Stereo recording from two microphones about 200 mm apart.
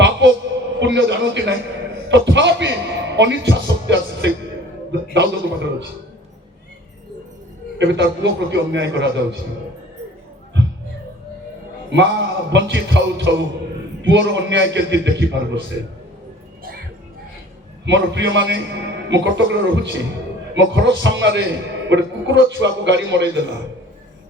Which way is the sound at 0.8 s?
65° right (ahead or behind).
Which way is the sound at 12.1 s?
65° right (ahead or behind).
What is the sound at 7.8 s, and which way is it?
A man's voice, 65° right (ahead or behind).